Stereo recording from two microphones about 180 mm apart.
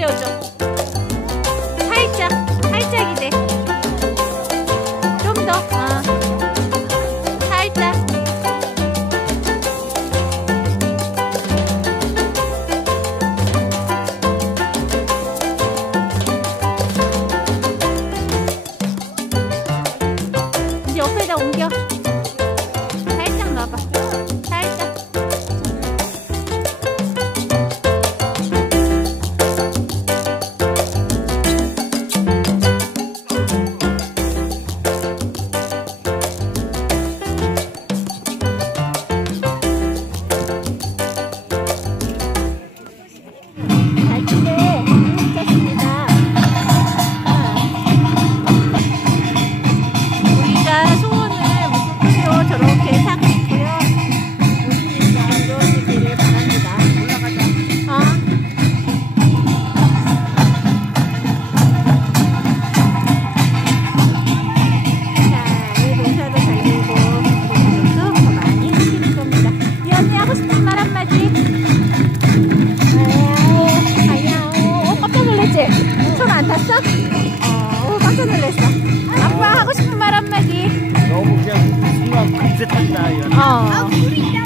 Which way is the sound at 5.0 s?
Centre (ahead or behind).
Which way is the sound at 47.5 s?
40° right (ahead or behind).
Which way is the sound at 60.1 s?
5° right (ahead or behind).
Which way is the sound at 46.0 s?
5° left (ahead or behind).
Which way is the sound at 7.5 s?
Centre (ahead or behind).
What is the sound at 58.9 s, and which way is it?
Music, 45° right (ahead or behind).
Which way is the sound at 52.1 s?
Centre (ahead or behind).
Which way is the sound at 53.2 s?
45° right (ahead or behind).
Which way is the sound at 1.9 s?
5° left (ahead or behind).